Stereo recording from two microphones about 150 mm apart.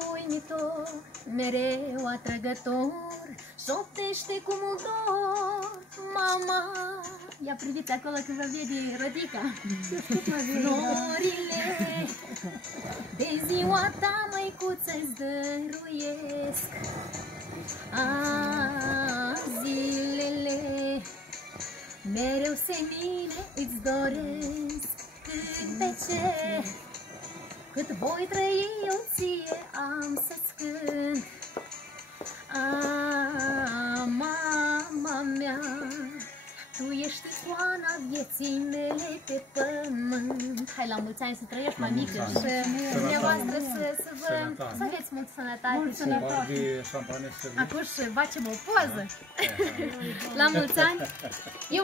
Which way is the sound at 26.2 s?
15° right (ahead or behind).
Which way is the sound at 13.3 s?
15° right (ahead or behind).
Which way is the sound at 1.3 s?
15° right (ahead or behind).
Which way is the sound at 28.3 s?
15° right (ahead or behind).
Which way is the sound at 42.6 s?
5° left (ahead or behind).